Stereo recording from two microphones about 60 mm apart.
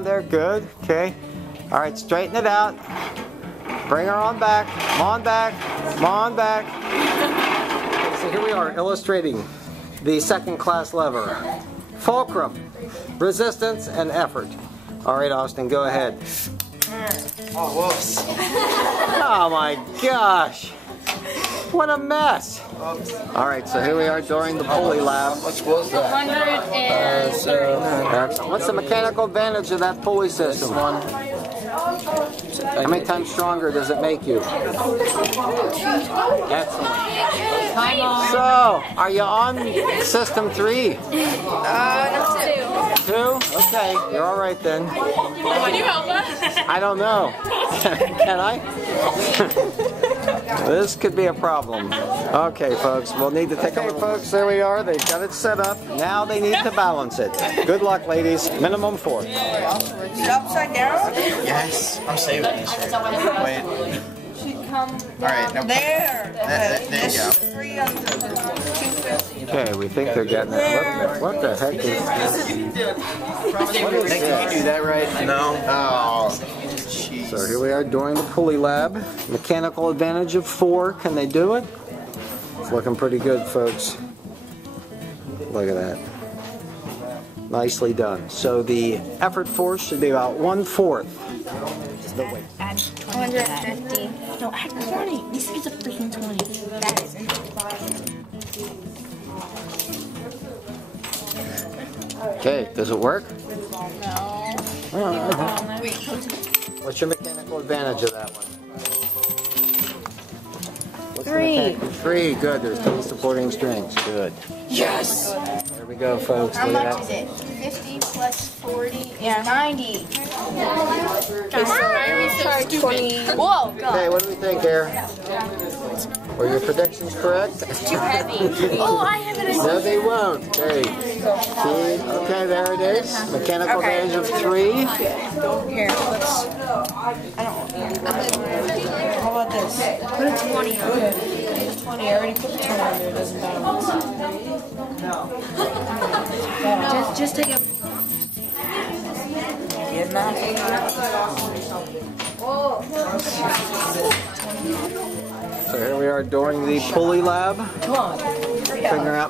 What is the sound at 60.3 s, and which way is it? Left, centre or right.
Speech, centre.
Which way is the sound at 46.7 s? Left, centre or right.
Centre.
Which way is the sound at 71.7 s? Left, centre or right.
Centre.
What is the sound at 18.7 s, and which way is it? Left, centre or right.
Speech, left.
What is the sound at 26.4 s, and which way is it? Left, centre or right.
Child singing, centre.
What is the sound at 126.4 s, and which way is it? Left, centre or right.
Speech, centre.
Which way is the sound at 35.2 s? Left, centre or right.
Left.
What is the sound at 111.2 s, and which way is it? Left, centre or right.
Speech, left.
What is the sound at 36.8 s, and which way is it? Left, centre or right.
Speech, right.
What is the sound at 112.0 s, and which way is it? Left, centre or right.
Speech, centre.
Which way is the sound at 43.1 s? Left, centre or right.
Centre.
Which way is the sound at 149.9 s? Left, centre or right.
Left.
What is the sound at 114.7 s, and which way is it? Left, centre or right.
Speech, centre.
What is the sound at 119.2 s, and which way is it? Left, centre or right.
Speech, centre.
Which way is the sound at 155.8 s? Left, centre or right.
Centre.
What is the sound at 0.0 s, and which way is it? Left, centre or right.
Speech, centre.